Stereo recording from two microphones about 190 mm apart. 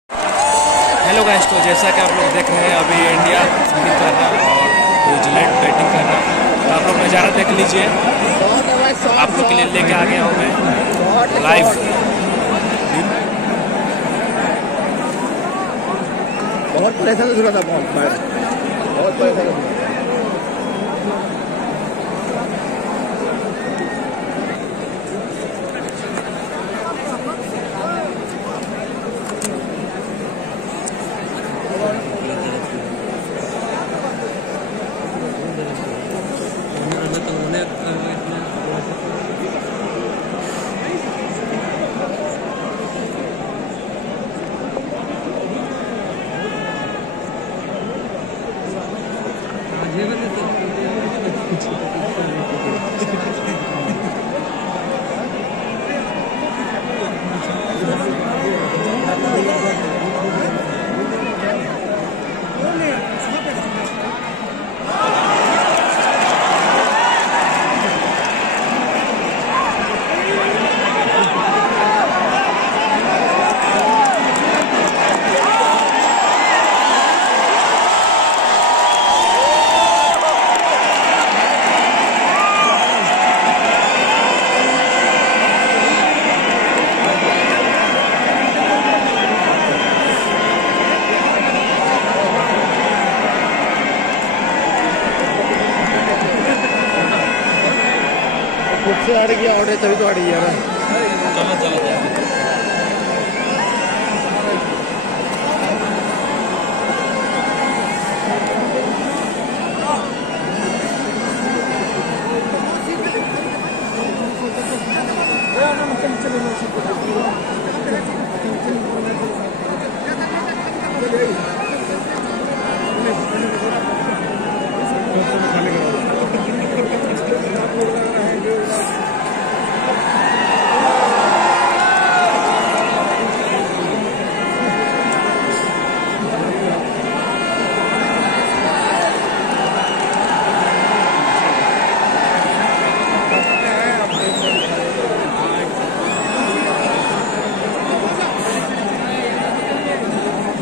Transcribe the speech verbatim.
Hello guys, तो जैसा कि आप लोग देख रहे हैं अभी इंडिया फील्डिंग कर रहा है और न्यूजीलैंड बैटिंग कर रहा है। तो आप लोग नज़ारा देख लीजिए, आप लोग के लिए लेके आ गया हूँ मैं लाइव। बहुत परेशान हो रहा था, बहुत बहुत परेशान हो रहा था। से अड़ गया और तभी तो अड़ गया ना। चलो चलो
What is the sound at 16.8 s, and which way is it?
Speech, 60° left (ahead or behind).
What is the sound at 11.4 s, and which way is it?
Speech, centre (ahead or behind).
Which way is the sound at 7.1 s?
Centre (ahead or behind).